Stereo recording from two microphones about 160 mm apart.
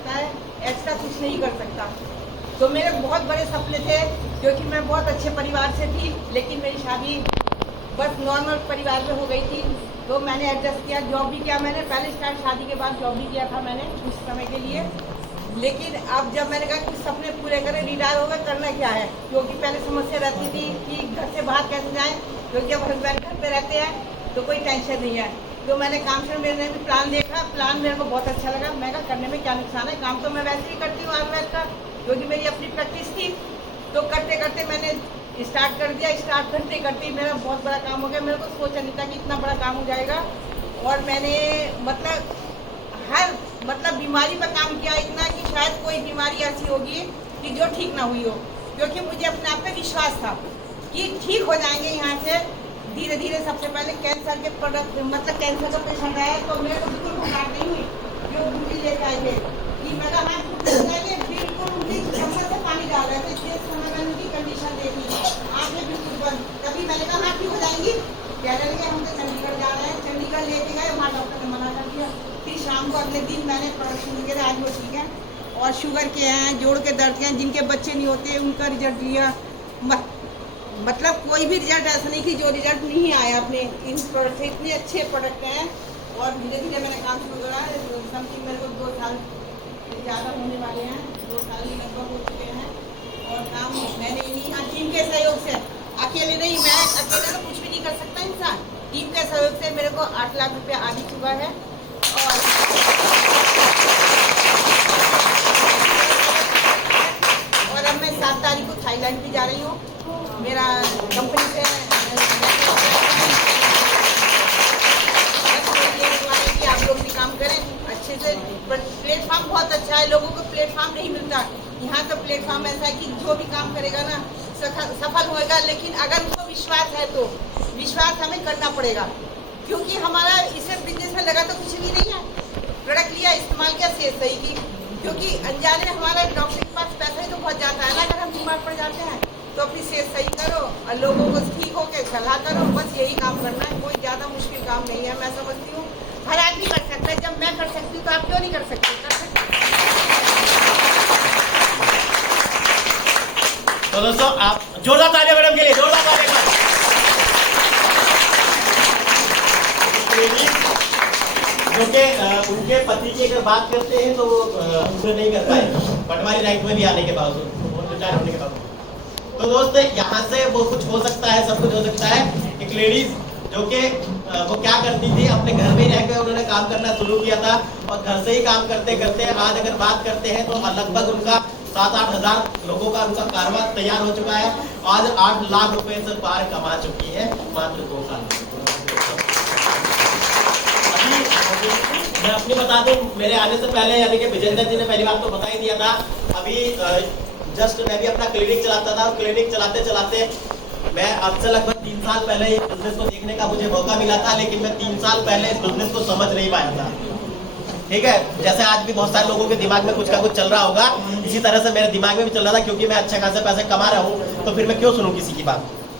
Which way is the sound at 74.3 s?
Centre (ahead or behind).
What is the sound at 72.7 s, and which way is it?
Vehicle, centre (ahead or behind).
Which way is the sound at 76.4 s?
90° left.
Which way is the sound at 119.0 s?
20° left (ahead or behind).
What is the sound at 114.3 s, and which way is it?
Applause, centre (ahead or behind).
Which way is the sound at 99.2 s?
Centre (ahead or behind).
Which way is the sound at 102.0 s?
Centre (ahead or behind).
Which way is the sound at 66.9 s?
Centre (ahead or behind).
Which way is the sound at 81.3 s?
90° left.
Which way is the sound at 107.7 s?
20° left (ahead or behind).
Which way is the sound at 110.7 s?
Centre (ahead or behind).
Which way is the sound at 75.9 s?
75° left (ahead or behind).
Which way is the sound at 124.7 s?
Centre (ahead or behind).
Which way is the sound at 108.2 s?
20° left (ahead or behind).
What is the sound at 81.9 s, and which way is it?
A woman's voice, 75° left (ahead or behind).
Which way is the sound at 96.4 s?
Centre (ahead or behind).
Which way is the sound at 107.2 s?
Centre (ahead or behind).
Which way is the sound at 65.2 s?
Centre (ahead or behind).